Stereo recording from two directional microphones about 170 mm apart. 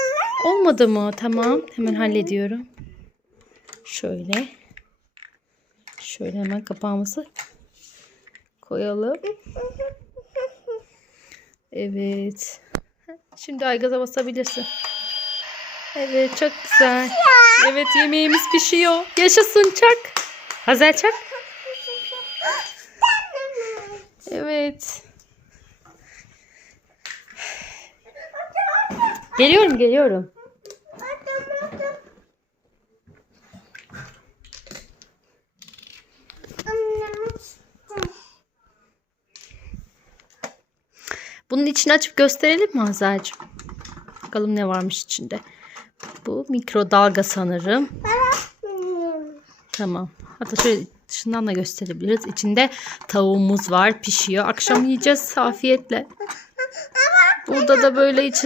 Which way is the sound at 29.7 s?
10° left (ahead or behind).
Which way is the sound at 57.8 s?
Centre (ahead or behind).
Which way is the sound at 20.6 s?
Centre (ahead or behind).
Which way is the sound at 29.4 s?
5° right (ahead or behind).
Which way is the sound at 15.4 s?
25° right (ahead or behind).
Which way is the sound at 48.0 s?
45° left (ahead or behind).